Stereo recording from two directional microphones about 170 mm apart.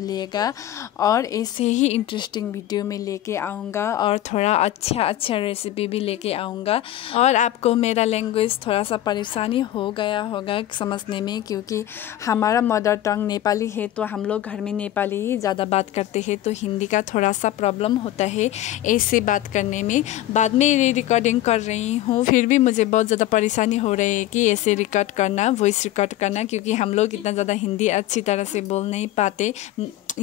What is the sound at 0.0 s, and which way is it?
Speech, 25° left (ahead or behind).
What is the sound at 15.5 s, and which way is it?
Speech, 35° left (ahead or behind).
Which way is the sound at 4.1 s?
40° left (ahead or behind).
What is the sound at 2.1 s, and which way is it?
Speech, 25° left (ahead or behind).